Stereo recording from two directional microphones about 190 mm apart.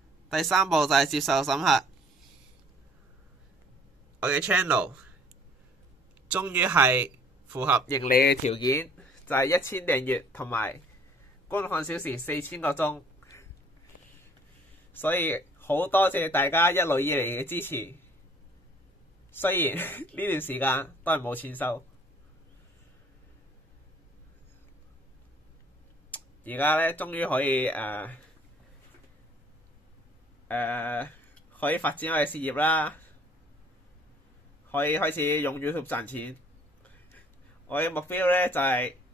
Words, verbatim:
第三步就係接受審核。我嘅 channel 終於係符合盈利嘅條件，就係一千訂閱同埋觀看小時四千個鐘。所以好多謝大家一路以嚟嘅支持。雖然呢段時間都係冇錢收，而家咧終於可以誒誒、呃呃、可以發展我嘅事業啦，可以開始用 YouTube 賺錢。我嘅目標咧就係、是、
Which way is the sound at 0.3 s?
Centre (ahead or behind).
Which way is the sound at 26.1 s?
10° left (ahead or behind).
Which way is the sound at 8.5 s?
20° left (ahead or behind).